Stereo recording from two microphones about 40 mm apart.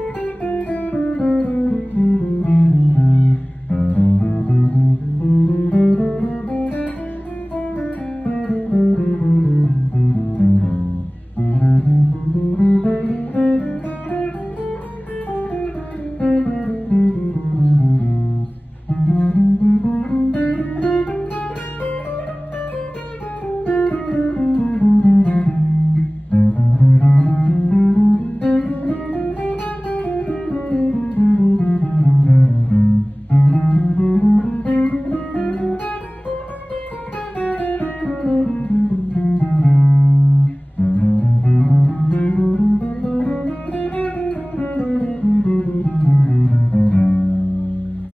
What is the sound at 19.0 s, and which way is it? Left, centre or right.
Music, left.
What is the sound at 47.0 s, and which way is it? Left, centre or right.
Music, left.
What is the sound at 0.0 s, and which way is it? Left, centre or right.
Music, left.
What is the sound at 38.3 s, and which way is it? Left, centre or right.
Music, left.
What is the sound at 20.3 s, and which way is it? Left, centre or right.
Music, left.